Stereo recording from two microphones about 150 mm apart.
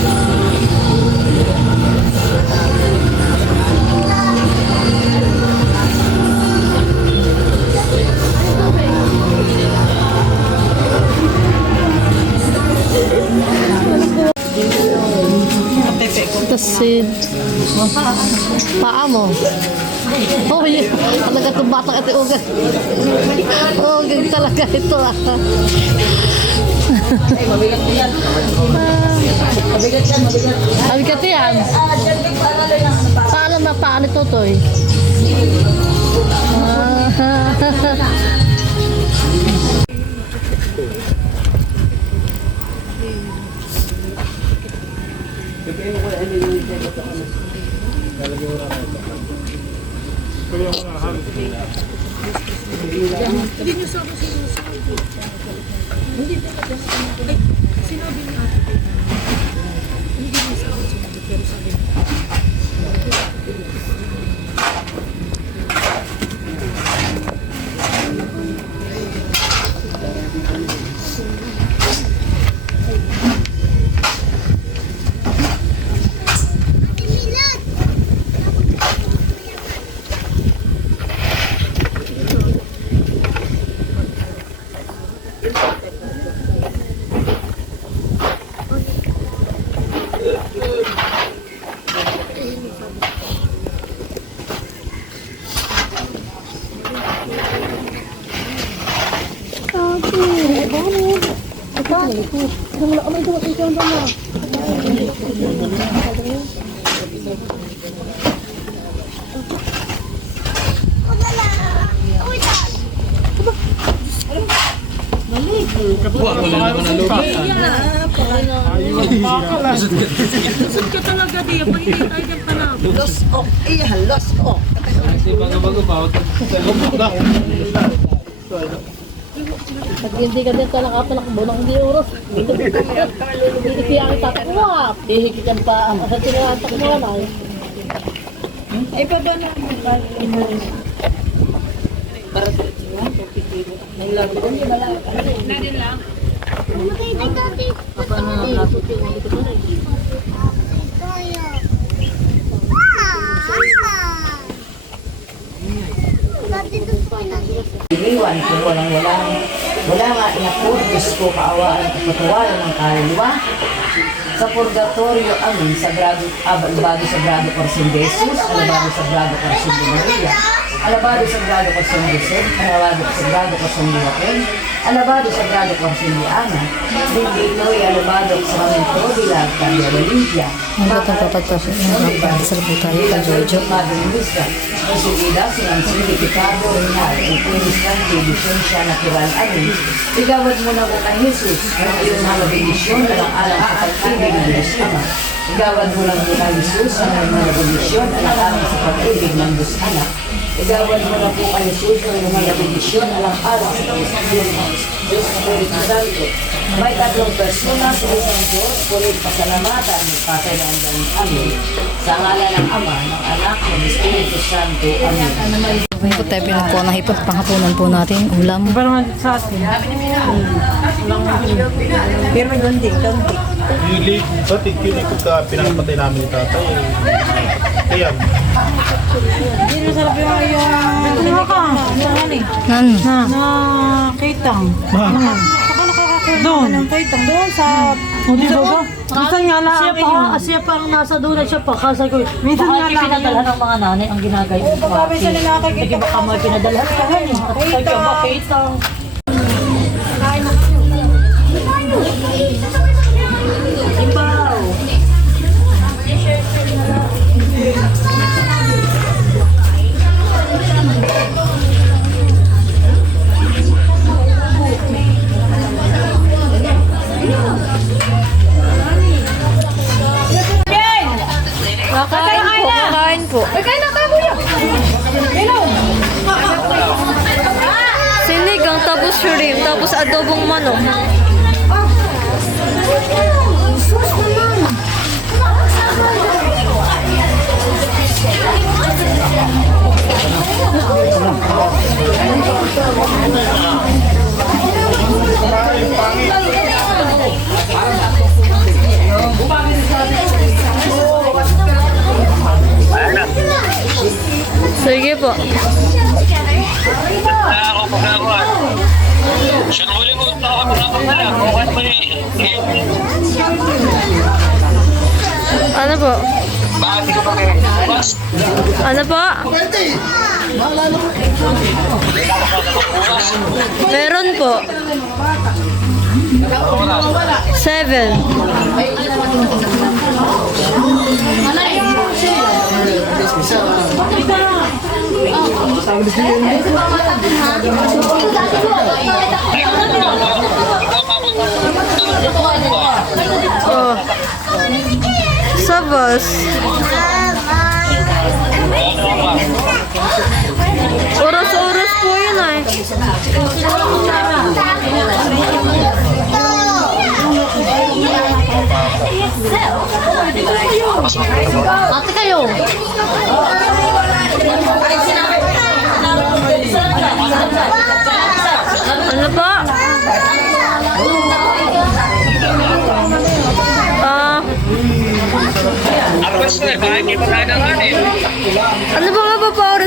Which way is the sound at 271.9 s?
15° right (ahead or behind).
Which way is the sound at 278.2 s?
15° right (ahead or behind).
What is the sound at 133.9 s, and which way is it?
Speech, 35° right (ahead or behind).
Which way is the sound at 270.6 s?
Centre (ahead or behind).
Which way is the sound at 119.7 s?
35° right (ahead or behind).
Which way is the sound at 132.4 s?
40° right (ahead or behind).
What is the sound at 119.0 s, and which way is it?
Snake, 30° right (ahead or behind).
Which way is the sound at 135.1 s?
55° right (ahead or behind).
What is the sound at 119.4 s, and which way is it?
Speech, 20° right (ahead or behind).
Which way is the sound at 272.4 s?
5° left (ahead or behind).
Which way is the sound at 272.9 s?
15° right (ahead or behind).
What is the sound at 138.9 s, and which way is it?
Speech, 60° right (ahead or behind).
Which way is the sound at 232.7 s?
10° left (ahead or behind).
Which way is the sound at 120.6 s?
85° right.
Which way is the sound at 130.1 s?
30° right (ahead or behind).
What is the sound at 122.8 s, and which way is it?
Speech, 65° right (ahead or behind).